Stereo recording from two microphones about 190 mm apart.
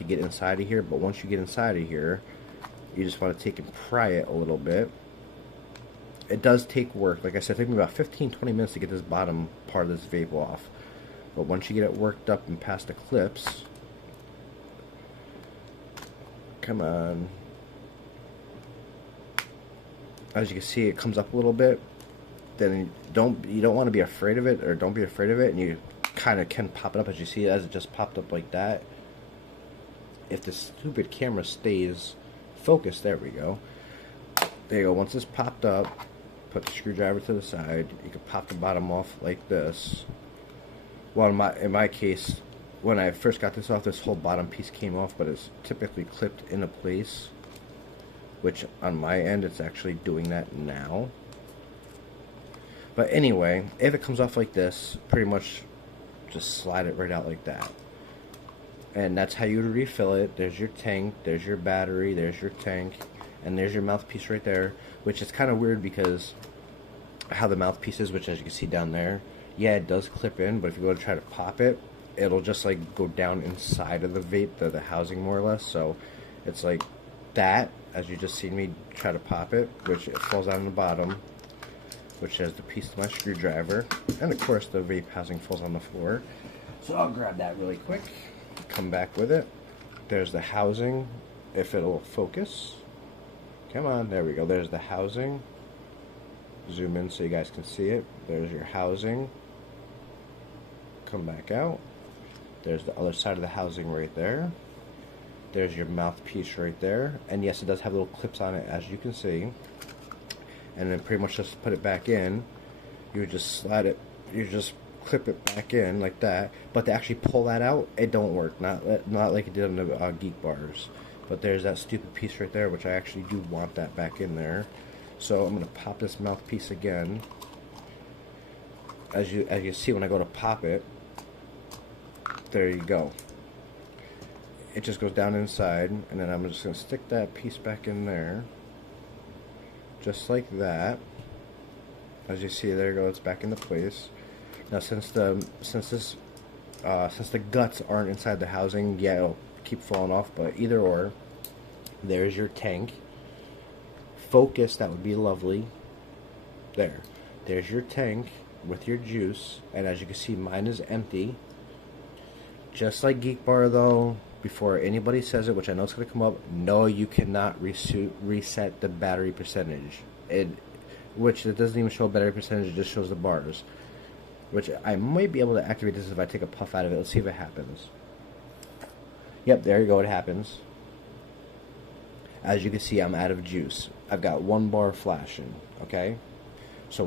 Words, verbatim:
to get inside of here, but once you get inside of here, you just want to take and pry it a little bit. It does take work. Like I said, it took me about fifteen to twenty minutes to get this bottom part of this vape off. But once you get it worked up and past the clips, come on. As you can see, it comes up a little bit. Then don't you don't want to be afraid of it, or don't be afraid of it, and you kind of can pop it up as you see it, as it just popped up like that. If the stupid camera stays focused, there we go. There you go. Once it's popped up, put the screwdriver to the side. You can pop the bottom off like this. Well, in my in my case, when I first got this off, this whole bottom piece came off, but it's typically clipped into place. Which on my end, it's actually doing that now. But anyway, if it comes off like this, pretty much just slide it right out like that. And that's how you would refill it. There's your tank, there's your battery, there's your tank, and there's your mouthpiece right there. Which is kind of weird because how the mouthpiece is, which as you can see down there, yeah, it does clip in, but if you go to try to pop it, it'll just like go down inside of the vape, the, the housing more or less. So it's like that, as you just seen me try to pop it, which it falls out on the bottom, which has the piece of my screwdriver, and of course the vape housing falls on the floor. So I'll grab that really quick, come back with it. There's the housing, if it'll focus. Come on, there we go. There's the housing. Zoom in so you guys can see it. There's your housing. Come back out. There's the other side of the housing right there. There's your mouthpiece right there. And yes, it does have little clips on it, as you can see. And then pretty much just put it back in. You just slide it, you just clip it back in like that. But to actually pull that out, it don't work. Not, not like it did on the uh, Geek Bars. But there's that stupid piece right there, which I actually do want that back in there. So I'm going to pop this mouthpiece again. As you, as you see when I go to pop it, there you go. It just goes down inside, and then I'm just going to stick that piece back in there. Just like that. As you see, there you go, it's back into place. Now since the since this uh, since the guts aren't inside the housing, yeah, it'll keep falling off, but either or, there's your tank. Focus, that would be lovely. There. There's your tank with your juice, and as you can see, mine is empty. Just like Geek Bar though, before anybody says it, which I know it's going to come up, no, you cannot reset the battery percentage. It, which it doesn't even show battery percentage, it just shows the bars. Which I might be able to activate this if I take a puff out of it. Let's see if it happens. Yep, there you go, it happens. As you can see, I'm out of juice. I've got one bar flashing, okay? So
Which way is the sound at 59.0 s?
45° left (ahead or behind).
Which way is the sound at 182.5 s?
40° left (ahead or behind).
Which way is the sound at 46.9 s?
45° left (ahead or behind).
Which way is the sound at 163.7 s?
50° left (ahead or behind).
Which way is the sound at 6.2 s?
45° left (ahead or behind).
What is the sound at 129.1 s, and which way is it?
Speech, 40° left (ahead or behind).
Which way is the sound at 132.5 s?
45° left (ahead or behind).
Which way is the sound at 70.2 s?
40° left (ahead or behind).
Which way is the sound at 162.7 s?
45° left (ahead or behind).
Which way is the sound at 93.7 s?
35° left (ahead or behind).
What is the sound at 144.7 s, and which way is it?
Speech, 45° left (ahead or behind).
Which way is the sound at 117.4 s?
40° left (ahead or behind).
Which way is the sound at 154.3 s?
40° left (ahead or behind).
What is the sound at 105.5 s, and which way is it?
Speech, 35° left (ahead or behind).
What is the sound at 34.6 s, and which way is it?
Speech, 50° left (ahead or behind).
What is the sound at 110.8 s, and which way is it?
Speech, 45° left (ahead or behind).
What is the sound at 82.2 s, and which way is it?
Speech, 60° left (ahead or behind).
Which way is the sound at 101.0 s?
35° left (ahead or behind).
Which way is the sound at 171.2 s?
45° left (ahead or behind).